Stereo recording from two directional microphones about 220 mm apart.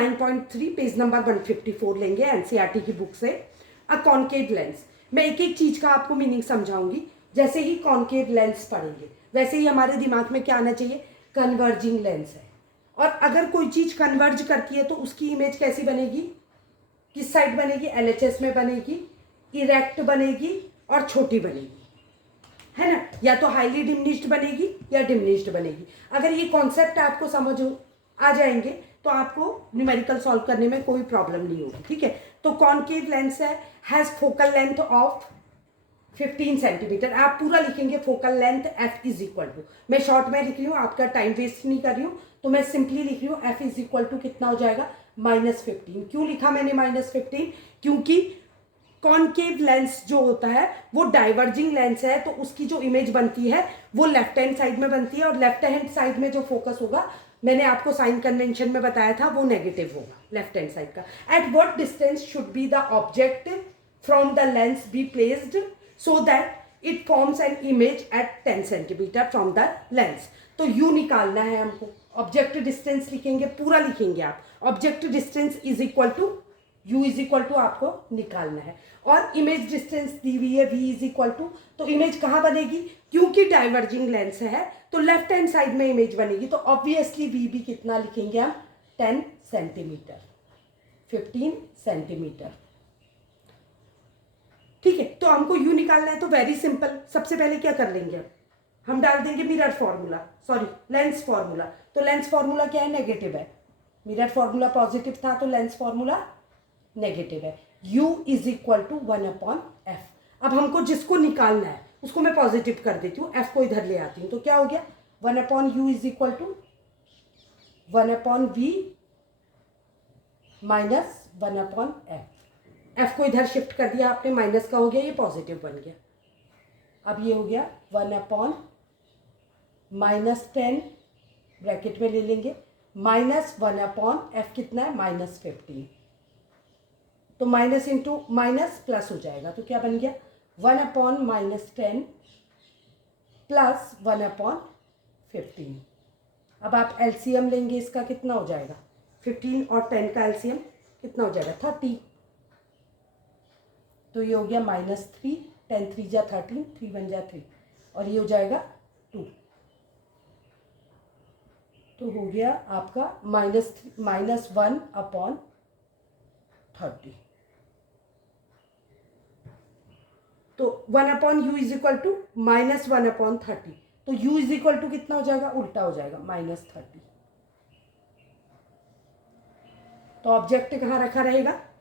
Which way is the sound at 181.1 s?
50° right (ahead or behind).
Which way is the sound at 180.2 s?
35° right (ahead or behind).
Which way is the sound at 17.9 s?
40° right (ahead or behind).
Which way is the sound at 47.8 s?
50° right (ahead or behind).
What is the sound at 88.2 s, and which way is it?
A woman's voice, 35° right (ahead or behind).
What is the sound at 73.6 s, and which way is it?
A woman's voice, 50° right (ahead or behind).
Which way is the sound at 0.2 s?
50° right (ahead or behind).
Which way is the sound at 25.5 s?
40° right (ahead or behind).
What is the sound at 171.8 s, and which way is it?
Speech, 45° right (ahead or behind).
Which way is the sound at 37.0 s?
45° right (ahead or behind).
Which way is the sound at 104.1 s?
35° right (ahead or behind).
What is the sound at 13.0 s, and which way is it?
Speech, 50° right (ahead or behind).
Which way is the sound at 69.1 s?
50° right (ahead or behind).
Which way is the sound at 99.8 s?
50° right (ahead or behind).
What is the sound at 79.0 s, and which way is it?
A woman's voice, 45° right (ahead or behind).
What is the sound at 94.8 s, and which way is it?
A woman's voice, 50° right (ahead or behind).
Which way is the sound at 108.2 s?
35° right (ahead or behind).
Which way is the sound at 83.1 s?
50° right (ahead or behind).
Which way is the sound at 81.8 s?
35° right (ahead or behind).